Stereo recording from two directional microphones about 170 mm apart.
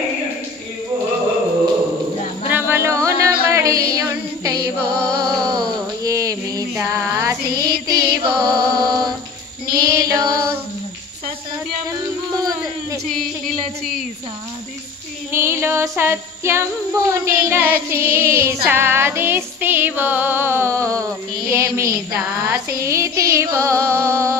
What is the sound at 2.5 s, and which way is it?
Music, 15° right (ahead or behind).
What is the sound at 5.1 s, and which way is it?
Music, 25° right (ahead or behind).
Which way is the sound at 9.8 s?
20° right (ahead or behind).